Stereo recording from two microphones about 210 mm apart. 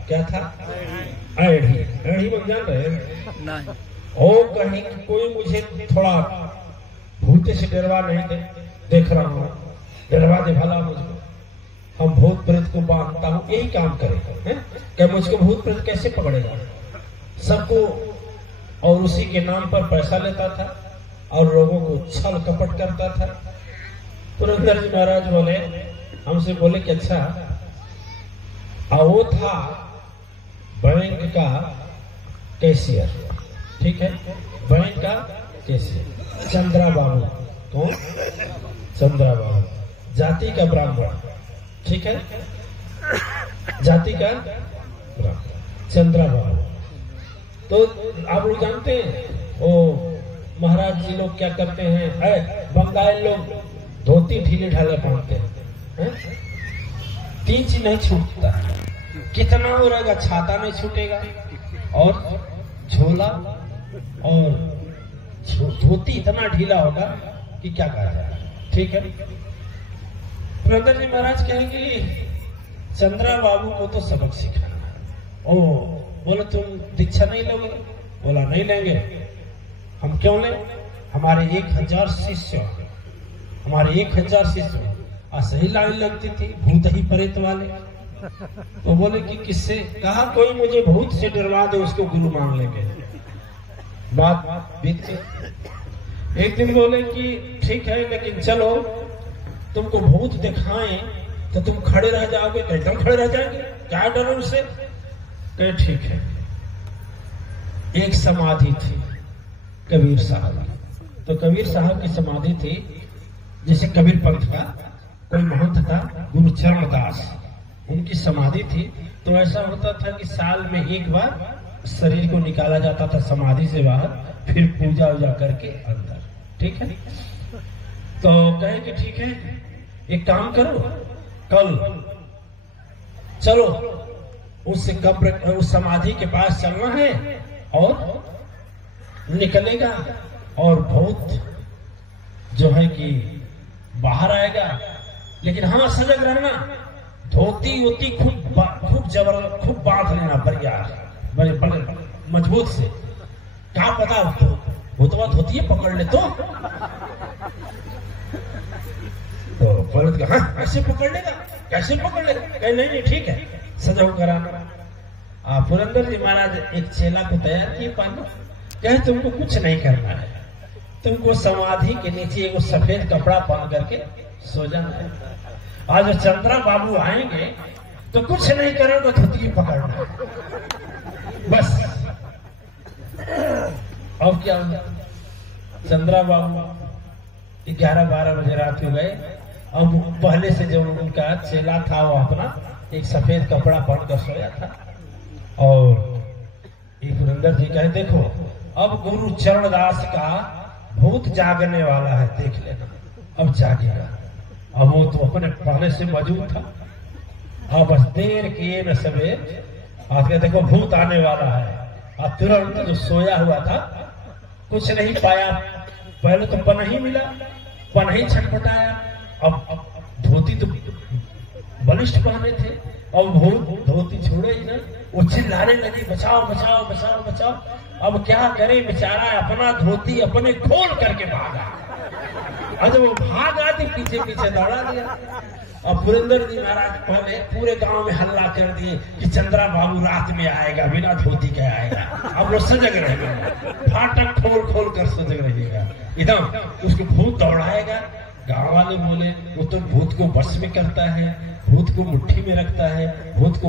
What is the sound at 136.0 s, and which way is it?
A man's voice, 55° right (ahead or behind).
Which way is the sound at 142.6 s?
65° right (ahead or behind).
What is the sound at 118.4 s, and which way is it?
A man's voice, 60° right (ahead or behind).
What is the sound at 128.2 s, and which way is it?
A man's voice, 60° right (ahead or behind).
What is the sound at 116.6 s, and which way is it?
A man's voice, 60° right (ahead or behind).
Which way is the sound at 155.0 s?
65° right (ahead or behind).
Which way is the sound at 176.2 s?
60° right (ahead or behind).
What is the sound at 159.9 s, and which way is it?
A man's voice, 65° right (ahead or behind).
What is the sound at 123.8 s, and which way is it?
A man's voice, 60° right (ahead or behind).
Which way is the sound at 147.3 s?
65° right (ahead or behind).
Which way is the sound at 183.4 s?
15° right (ahead or behind).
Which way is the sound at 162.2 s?
65° right (ahead or behind).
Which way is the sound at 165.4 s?
65° right (ahead or behind).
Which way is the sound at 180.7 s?
30° left (ahead or behind).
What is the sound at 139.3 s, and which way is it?
A man's voice, 65° right (ahead or behind).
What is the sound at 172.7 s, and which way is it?
A man's voice, 60° right (ahead or behind).